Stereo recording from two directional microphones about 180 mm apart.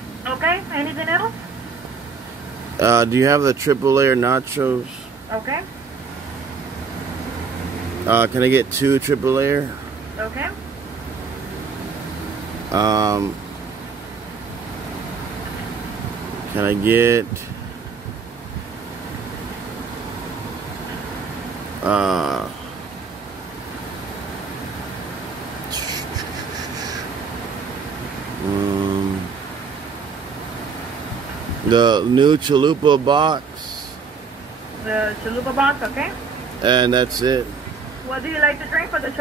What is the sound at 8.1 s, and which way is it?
Speech, 10° right (ahead or behind).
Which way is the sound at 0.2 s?
10° right (ahead or behind).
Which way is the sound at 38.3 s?
5° right (ahead or behind).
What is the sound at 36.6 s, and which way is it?
Speech, 25° right (ahead or behind).